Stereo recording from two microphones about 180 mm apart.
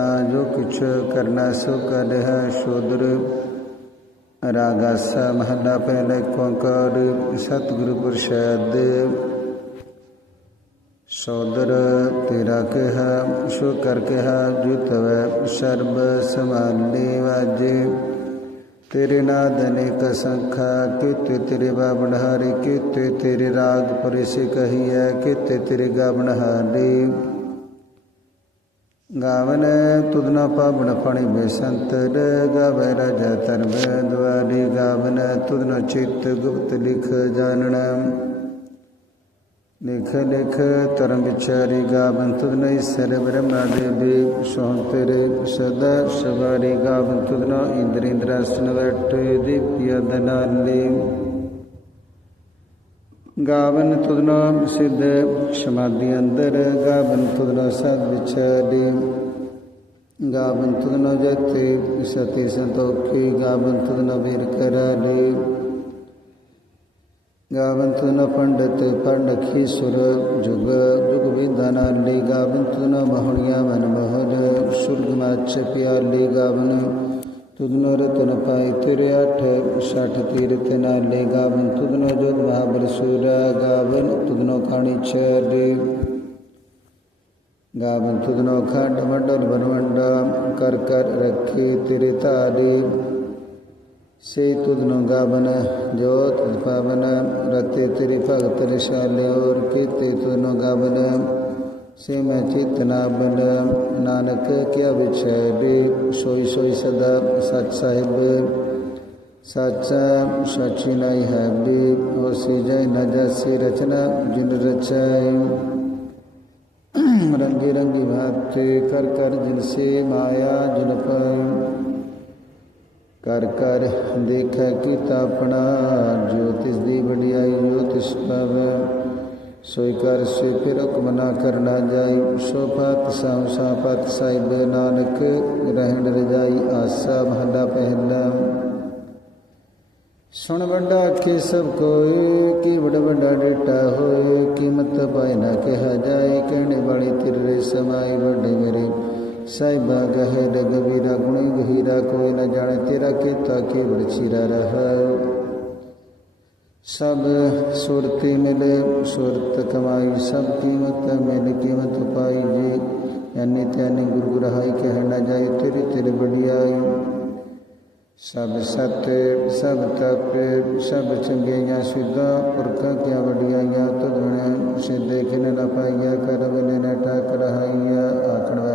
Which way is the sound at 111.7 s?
25° left (ahead or behind).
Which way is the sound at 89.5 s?
25° left (ahead or behind).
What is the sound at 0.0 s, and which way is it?
Mantra, 15° left (ahead or behind).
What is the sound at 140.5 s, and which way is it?
Mantra, 25° left (ahead or behind).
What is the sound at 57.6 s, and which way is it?
A man's voice, 25° left (ahead or behind).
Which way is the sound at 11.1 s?
15° left (ahead or behind).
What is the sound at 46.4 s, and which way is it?
Speech, centre (ahead or behind).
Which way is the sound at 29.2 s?
15° left (ahead or behind).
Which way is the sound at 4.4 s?
15° left (ahead or behind).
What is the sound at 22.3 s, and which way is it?
A man's voice, 15° left (ahead or behind).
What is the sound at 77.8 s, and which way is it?
Mantra, 30° left (ahead or behind).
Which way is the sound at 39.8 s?
15° left (ahead or behind).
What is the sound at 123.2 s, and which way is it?
A man's voice, 25° left (ahead or behind).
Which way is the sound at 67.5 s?
20° left (ahead or behind).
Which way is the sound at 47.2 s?
10° left (ahead or behind).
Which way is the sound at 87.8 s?
30° left (ahead or behind).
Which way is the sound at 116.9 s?
25° left (ahead or behind).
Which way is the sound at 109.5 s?
25° left (ahead or behind).